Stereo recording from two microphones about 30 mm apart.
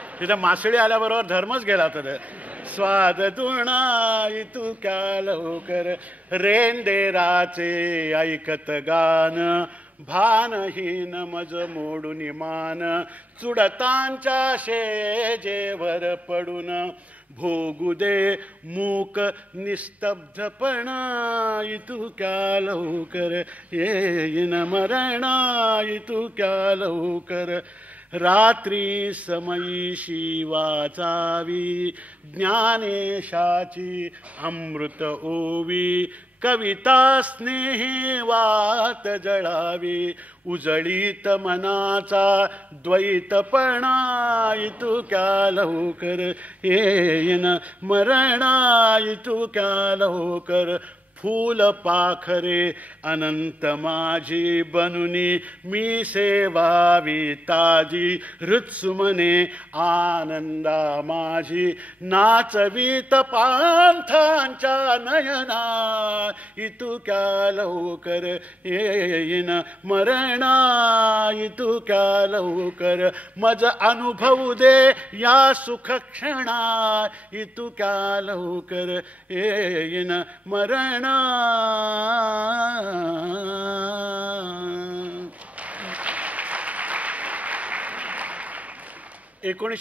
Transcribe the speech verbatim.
तिथं मासळी आल्याबरोबर धर्मच गेला होता. स्वाद दुणाई तू क्या लवकर रेंदेराचे ऐकत गान भानहीन मज मोडून मान चुडतांच्या शेजेवर पडून भोगू दे मूक निस्तब्धपणाई तू क्या लवकर येईन मरणाई तू क्या लवकर रात्री समयी शिवाचावी ज्ञानेशाची अमृत ओवी कविता स्नेहे वात जळावी उजळीत मनाचा द्वैतपणाई तू क्या लवकर येईन मरणाई तू क्या लवकर फूल पाखरे अनंत माझी बनुनी मी सेवावी ताजी हृत्सुमने आनंदा माझी नाचवीत पांथांच्या नयना इतू क्या लवकर येईन मरणा इतू क्या लवकर मज अनुभवू दे या सुख क्षणा इतू क्या लवकर येईन मरणा. एकोणीसशे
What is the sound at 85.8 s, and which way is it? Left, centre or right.
Applause, right.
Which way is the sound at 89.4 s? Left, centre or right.
Right.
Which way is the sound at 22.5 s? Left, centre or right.
Right.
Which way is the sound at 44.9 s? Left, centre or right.
Right.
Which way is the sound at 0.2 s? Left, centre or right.
Right.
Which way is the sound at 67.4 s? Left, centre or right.
Right.